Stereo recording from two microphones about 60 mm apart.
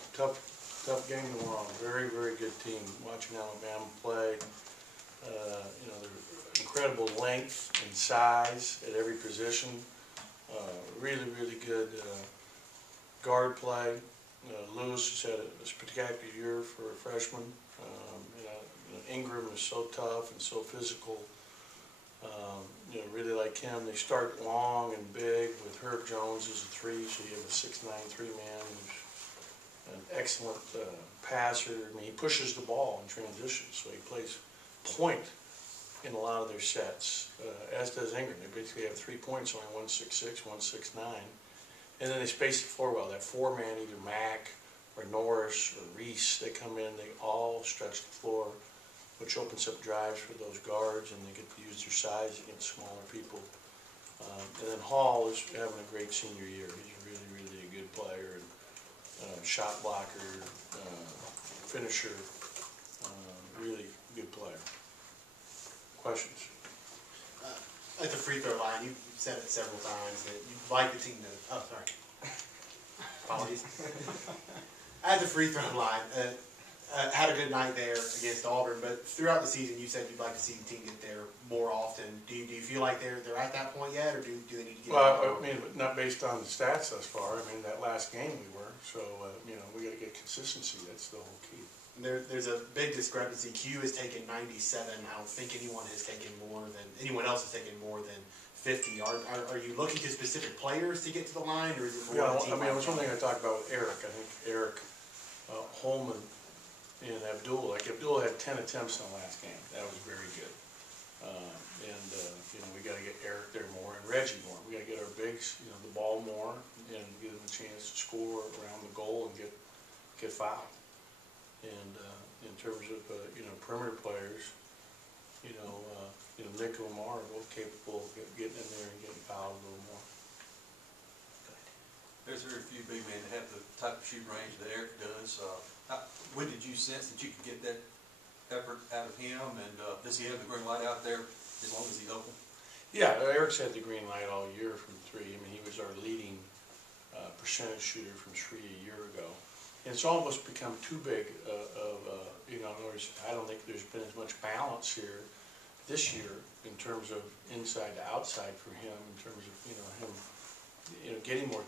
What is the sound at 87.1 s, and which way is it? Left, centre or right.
Speech, right.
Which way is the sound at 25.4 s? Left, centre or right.
Centre.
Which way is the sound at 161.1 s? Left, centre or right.
Centre.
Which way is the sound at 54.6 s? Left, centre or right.
Centre.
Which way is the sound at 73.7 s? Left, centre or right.
Centre.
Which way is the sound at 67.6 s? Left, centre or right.
Right.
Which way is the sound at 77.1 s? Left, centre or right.
Right.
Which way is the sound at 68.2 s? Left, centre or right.
Right.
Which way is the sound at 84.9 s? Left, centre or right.
Centre.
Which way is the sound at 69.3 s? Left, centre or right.
Centre.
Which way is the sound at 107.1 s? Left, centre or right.
Centre.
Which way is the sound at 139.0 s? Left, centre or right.
Centre.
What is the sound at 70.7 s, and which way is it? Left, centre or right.
Speech, centre.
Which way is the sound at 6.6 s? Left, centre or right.
Centre.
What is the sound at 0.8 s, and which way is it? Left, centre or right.
Speech, centre.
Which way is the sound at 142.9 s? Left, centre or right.
Centre.